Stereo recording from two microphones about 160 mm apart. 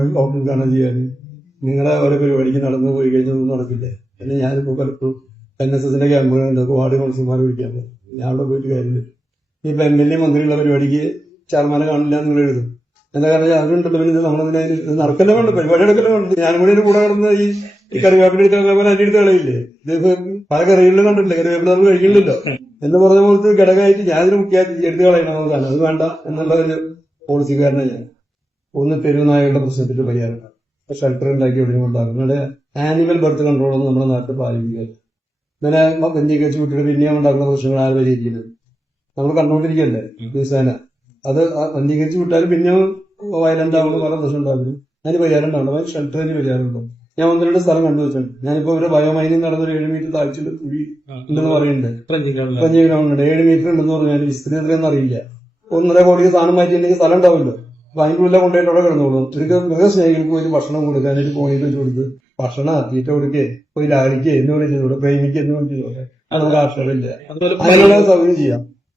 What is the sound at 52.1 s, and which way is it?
A man's voice, 20° left (ahead or behind).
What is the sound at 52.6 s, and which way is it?
A man's voice, centre (ahead or behind).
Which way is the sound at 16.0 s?
20° left (ahead or behind).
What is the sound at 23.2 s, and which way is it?
Speech, centre (ahead or behind).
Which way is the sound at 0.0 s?
Centre (ahead or behind).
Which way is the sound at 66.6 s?
Centre (ahead or behind).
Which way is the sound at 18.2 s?
Centre (ahead or behind).